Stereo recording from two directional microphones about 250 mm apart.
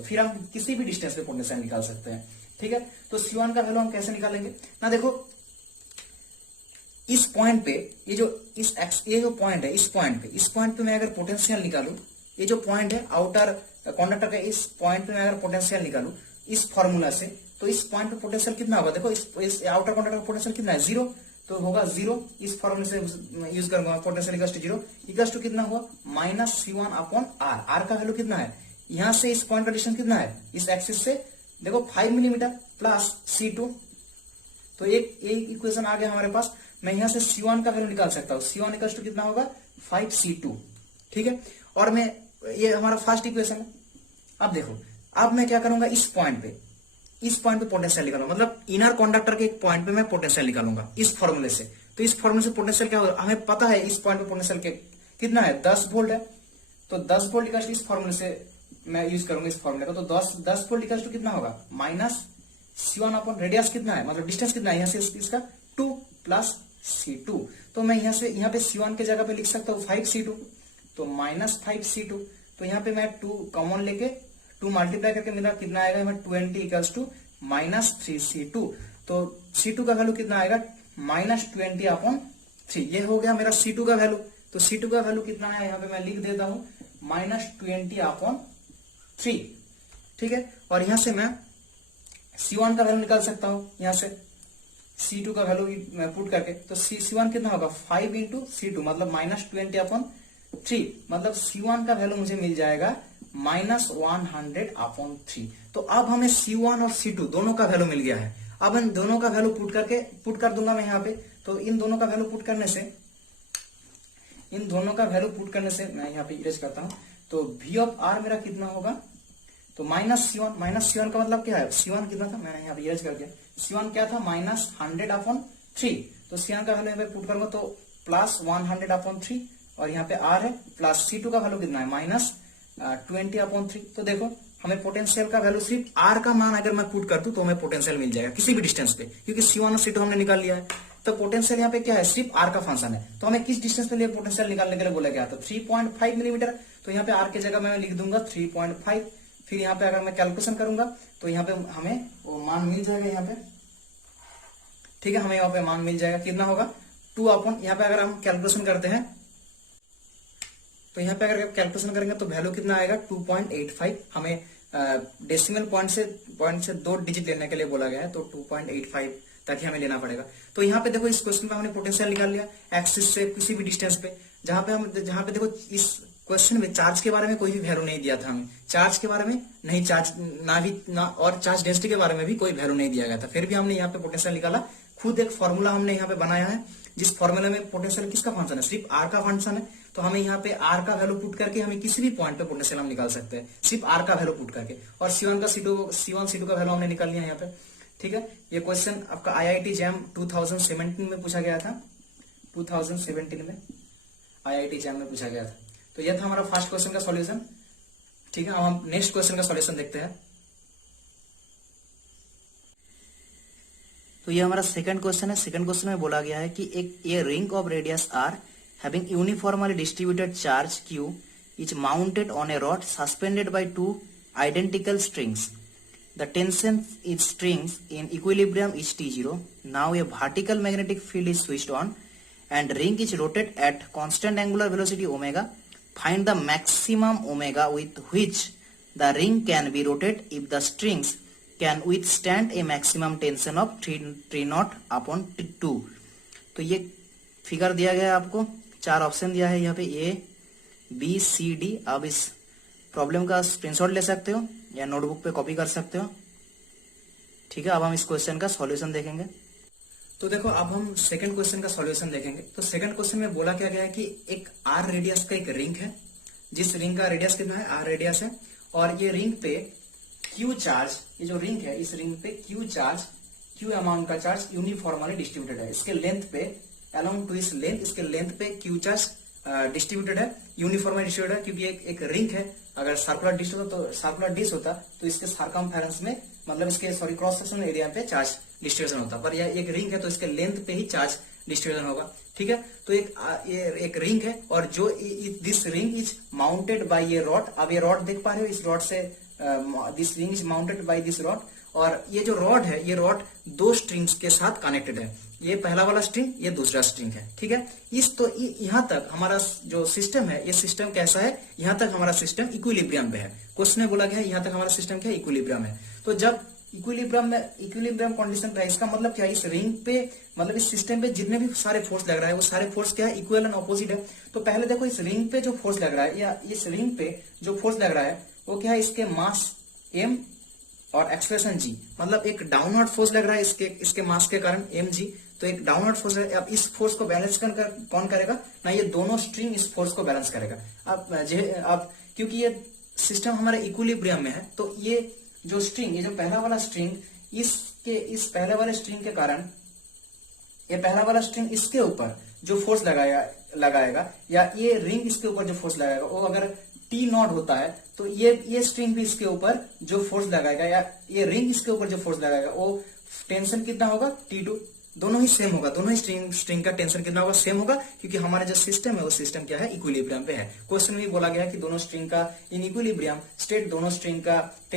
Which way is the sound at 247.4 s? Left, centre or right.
Centre.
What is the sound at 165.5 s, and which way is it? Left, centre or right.
Speech, left.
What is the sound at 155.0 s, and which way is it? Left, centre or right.
Speech, left.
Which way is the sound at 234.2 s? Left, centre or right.
Centre.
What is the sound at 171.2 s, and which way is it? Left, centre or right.
Speech, left.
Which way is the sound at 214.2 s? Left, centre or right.
Centre.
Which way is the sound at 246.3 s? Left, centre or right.
Centre.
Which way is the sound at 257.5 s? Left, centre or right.
Centre.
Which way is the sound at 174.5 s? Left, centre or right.
Left.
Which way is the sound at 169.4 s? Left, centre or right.
Left.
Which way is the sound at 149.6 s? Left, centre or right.
Left.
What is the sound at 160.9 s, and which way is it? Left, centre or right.
Speech, left.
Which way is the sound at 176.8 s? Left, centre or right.
Left.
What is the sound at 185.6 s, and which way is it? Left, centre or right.
Speech, left.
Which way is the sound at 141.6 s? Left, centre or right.
Left.